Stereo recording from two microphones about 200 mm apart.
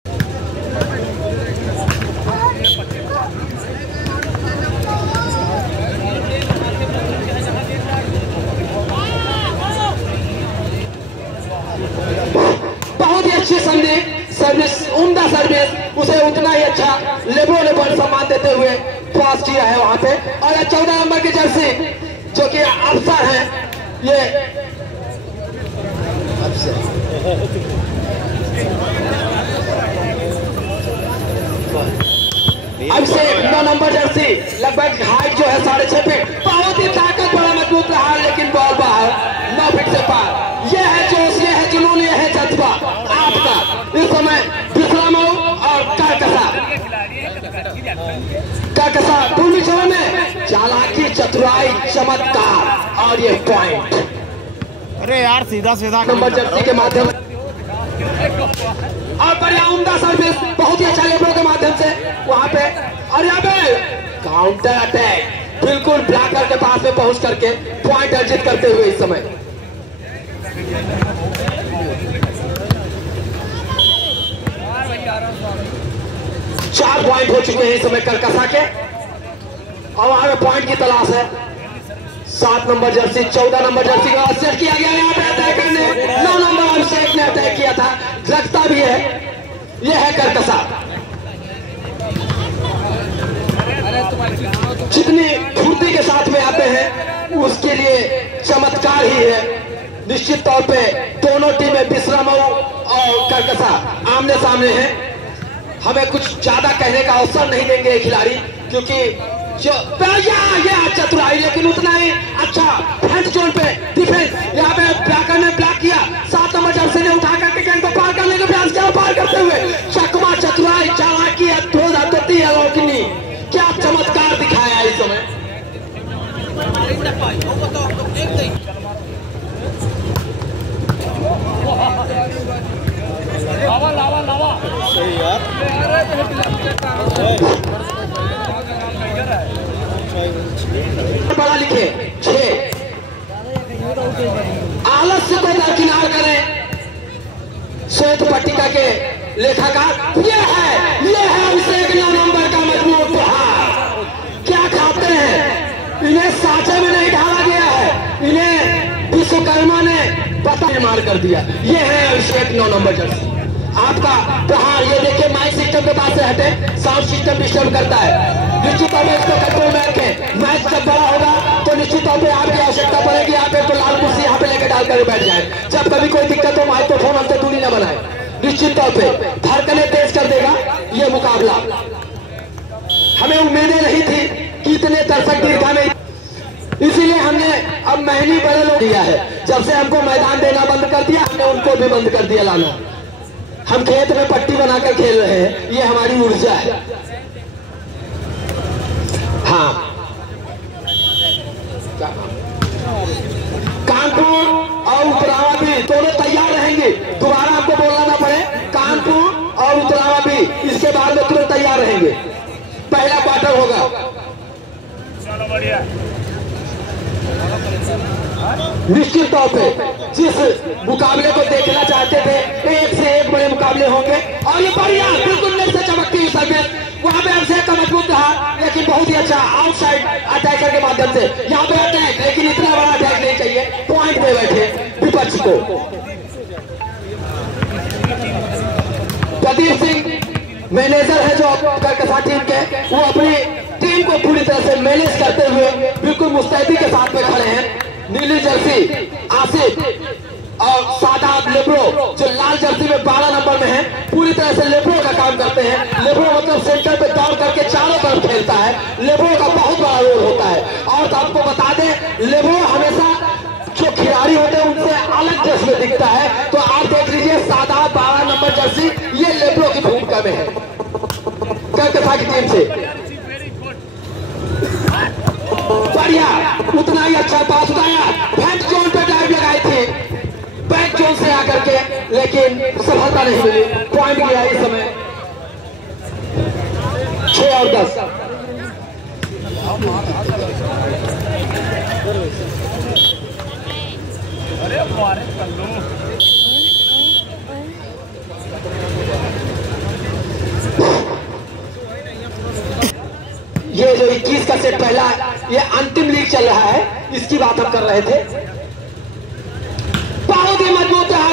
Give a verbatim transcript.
बहुत ही अच्छी सर्विस, उम्दा सर्विस, उसे उतना ही अच्छा लेबो लेबल सम्मान देते हुए पास किया है वहां पे। और चौदह नंबर की जर्सी जो कि अफसर है, ये अब से नौ नंबर जर्सी लगभग हाइट जो है साढ़े छह फीट, बहुत ही ताकत बड़ा मजबूत रहा, लेकिन बॉल बाहर नौ फीट से पार। यह है जोश, यह है जुनून, यह है जज्बा आपका। इस समय विश्रामो और काकसा काकसा पूर्वी चरण में चालाकी, चतुराई, चमत्कार और ये पॉइंट। अरे यार सीधा सीधा नंबर जर्सी के माध्यम और बढ़िया उम्दा सर्विस, बहुत ही अच्छा लेबरों के माध्यम से वहां पे। और यहाँ पे काउंटर अटैक बिल्कुल ब्लैकर के पास में पहुंच करके पॉइंट अर्जित करते हुए इस समय चार पॉइंट हो चुके हैं इस समय करकसा के, और वहां पे पॉइंट की तलाश है। सात नंबर जर्सी, चौदह नंबर जर्सी का अवसर किया गया यहाँ पे अटैक करने, नौ नंबर अभिषेक ने अटैक किया था, लगता भी है यह है करकसा। जितनी फुर्ती के साथ में आते हैं उसके लिए चमत्कार ही है। निश्चित तौर पे दोनों टीमें विश्रामो और करकसा आमने सामने हैं। हमें कुछ ज्यादा कहने का अवसर नहीं देंगे खिलाड़ी, क्योंकि जो ये चतुराई, लेकिन उतना ही अच्छा फ्रंट जोन पे डिफेंस यहाँ पे ब्लैकर ने ब्लॉक किया। सात नंबर जर्सी ने उठा करके गेंद को पार करने का प्रयास किया, पार करते हुए चकमा, चतुराई, चालाकी, अद्भुत, क्या चमत्कार दिखाया इस समय। लावा लावा लावा सही यार, बड़ा लिखे छह, आलस्य को दरकिनार करें श्वेत पट्टिका के लेखाकार। ये है ये है अभिषेक नौ नंबर का मजबूत प्रहार। क्या खाते हैं, इन्हें साँचे में नहीं ढाला गया है, इन्हें विश्वकर्मा ने पता निर्माण कर दिया। ये है अभिषेक नौ नंबर जर्सी। आपका प्रहार ये देखिए माइक सिस्टम के पास से हटे, साउंड सिस्टम डिस्टर्ब करता है। निश्चित तौर पर इसको कंट्रोल में रखें। मैच जब बड़ा होगा तो निश्चित तौर पर आपकी आवश्यकता पड़ेगी, आप एक तो लाल कुर्सी यहाँ पे लेकर डालकर बैठ जाए। जब कभी कोई दिक्कत हो माइक्रोफोन हमसे दूरी न बनाए। निश्चित तौर पे धड़कने तेज कर देगा ये मुकाबला। हमें उम्मीदें नहीं थी कि इतने दर्शक दीर्घा में, इसीलिए हमने अब महीने बड़े लोग दिया है। जब से हमको मैदान देना बंद कर दिया, हमने उनको भी बंद कर दिया लाना। हम खेत में पट्टी बनाकर खेल रहे हैं, ये हमारी ऊर्जा है। हाँ, कानपुर और उतरावा भी दोनों तैयार रहेंगे। दोबारा आपको बोलना ना पड़े, कानपुर और उतरावा भी इसके बाद में तुरंत तैयार रहेंगे। पहला क्वार्टर होगा। निश्चित तौर पे जिस मुकाबले को देखना चाहते थे, एक से एक बड़े मुकाबले होंगे। और ये बढ़िया बिल्कुल नेट से चमकती हुई सर्विस, वहां पे अभिषेक का मजबूत रहा, लेकिन बहुत ही अच्छा आउटसाइड अटैकर के माध्यम से यहाँ पे अटैक, लेकिन इतना बड़ा अटैक नहीं चाहिए। पॉइंट में बैठे विपक्ष को प्रदीप सिंह मैनेजर है जो करकसा टीम के, वो अपनी टीम को पूरी तरह से मैनेज करते हुए बिल्कुल मुस्तैदी के साथ में खड़े हैं। नीली जर्सी आसिफ और सादाब लेब्रो जो लाल जर्सी में बारह नंबर में है, पूरी तरह से लेब्रो का काम करते हैं। लेब्रो मतलब सेंटर पे दौड़ करके चारों तरफ खेलता है। लेब्रो का बहुत बड़ा रोल होता है। और तो आपको बता दें, लेब्रो हमेशा जो खिलाड़ी होते हैं उनसे अलग ड्रेस में दिखता है। तो आप देख लीजिए सादाब बारह नंबर जर्सी, ये लेब्रो की भूमिका में है करकसा की टीम से। बढ़िया, उतना ही अच्छा पास उठाया, फ्रंट जोन पे ड्राइव लगाई थी बैक जोन से आकर के, लेकिन सफलता नहीं मिली। पॉइंट लिया इस समय छह और दस। ये जो इक्कीस का सेट पहला, ये अंतिम लीग चल रहा है, इसकी बात हम कर रहे थे। बहुत ही मजबूत है।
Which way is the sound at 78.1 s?
60° left (ahead or behind).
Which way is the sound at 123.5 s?
60° left (ahead or behind).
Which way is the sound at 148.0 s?
60° left (ahead or behind).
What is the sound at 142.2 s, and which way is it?
Music, 60° left (ahead or behind).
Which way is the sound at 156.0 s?
60° left (ahead or behind).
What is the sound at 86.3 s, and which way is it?
A man's voice, 60° left (ahead or behind).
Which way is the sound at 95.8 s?
60° left (ahead or behind).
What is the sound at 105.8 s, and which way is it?
Speech, 60° left (ahead or behind).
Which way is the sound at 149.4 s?
60° left (ahead or behind).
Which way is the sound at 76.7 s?
60° left (ahead or behind).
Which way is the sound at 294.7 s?
50° left (ahead or behind).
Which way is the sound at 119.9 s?
60° left (ahead or behind).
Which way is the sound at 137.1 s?
30° left (ahead or behind).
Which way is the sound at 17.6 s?
60° left (ahead or behind).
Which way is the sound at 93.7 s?
55° left (ahead or behind).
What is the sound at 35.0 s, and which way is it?
Music, 60° left (ahead or behind).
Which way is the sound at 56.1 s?
60° left (ahead or behind).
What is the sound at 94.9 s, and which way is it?
Speech, 60° left (ahead or behind).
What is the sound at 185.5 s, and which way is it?
Speech, 65° left (ahead or behind).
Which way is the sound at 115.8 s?
60° left (ahead or behind).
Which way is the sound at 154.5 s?
60° left (ahead or behind).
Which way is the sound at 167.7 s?
60° left (ahead or behind).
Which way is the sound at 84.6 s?
60° left (ahead or behind).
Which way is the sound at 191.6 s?
60° left (ahead or behind).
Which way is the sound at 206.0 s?
60° left (ahead or behind).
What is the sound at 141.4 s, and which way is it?
A man's voice, 60° left (ahead or behind).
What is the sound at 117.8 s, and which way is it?
Music, 60° left (ahead or behind).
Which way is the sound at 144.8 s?
60° left (ahead or behind).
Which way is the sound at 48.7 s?
60° left (ahead or behind).